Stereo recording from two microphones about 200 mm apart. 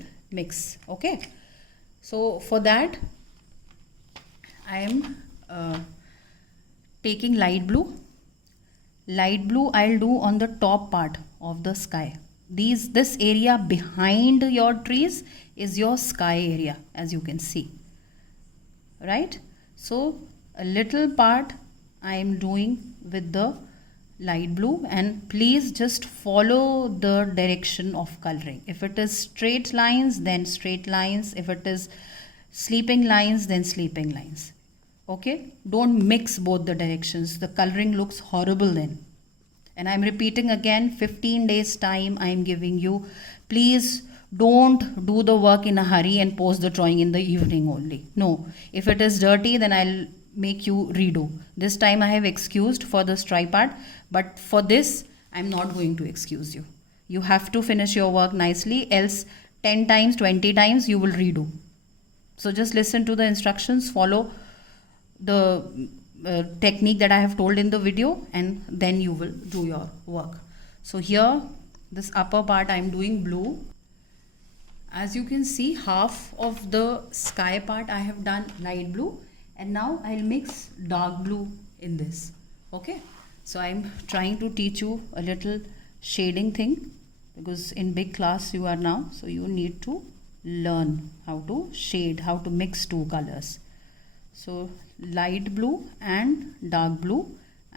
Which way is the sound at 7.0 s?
55° left (ahead or behind).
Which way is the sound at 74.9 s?
55° left (ahead or behind).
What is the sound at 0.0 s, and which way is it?
A woman's voice, 50° left (ahead or behind).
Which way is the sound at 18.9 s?
50° left (ahead or behind).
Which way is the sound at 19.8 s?
45° left (ahead or behind).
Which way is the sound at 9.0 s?
50° left (ahead or behind).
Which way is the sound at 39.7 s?
50° left (ahead or behind).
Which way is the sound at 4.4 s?
50° left (ahead or behind).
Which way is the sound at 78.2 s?
55° left (ahead or behind).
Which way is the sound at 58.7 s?
50° left (ahead or behind).